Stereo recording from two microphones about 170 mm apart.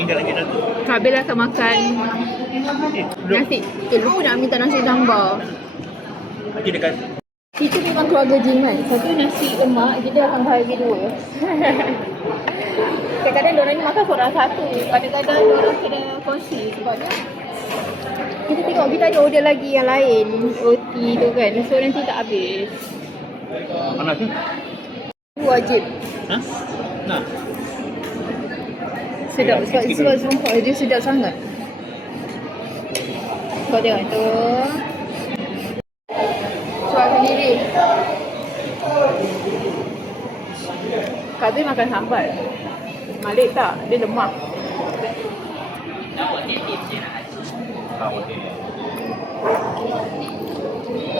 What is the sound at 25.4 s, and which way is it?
A woman's voice, 15° right (ahead or behind).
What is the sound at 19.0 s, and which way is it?
A woman's voice, centre (ahead or behind).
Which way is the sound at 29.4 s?
10° right (ahead or behind).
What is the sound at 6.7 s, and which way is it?
A man's voice, centre (ahead or behind).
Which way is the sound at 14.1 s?
5° right (ahead or behind).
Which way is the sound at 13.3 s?
20° right (ahead or behind).